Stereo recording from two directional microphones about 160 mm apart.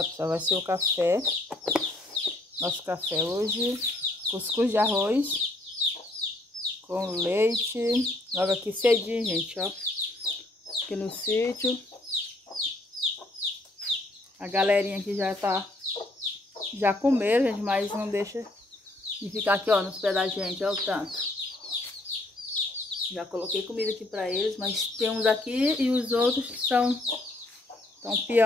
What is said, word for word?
Pessoal, vai ser o café. Nosso café hoje. Cuscuz de arroz com leite. Logo aqui cedinho, gente, ó. Aqui no sítio. A galerinha aqui já tá... Já comeram, gente, mas não deixa de ficar aqui, ó, nos pés da gente, ó, o tanto. Já coloquei comida aqui pra eles, mas tem uns aqui e os outros que estão... Estão piando.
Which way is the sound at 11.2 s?
15° left (ahead or behind).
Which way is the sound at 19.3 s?
10° right (ahead or behind).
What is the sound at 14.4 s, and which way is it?
Speech, 10° right (ahead or behind).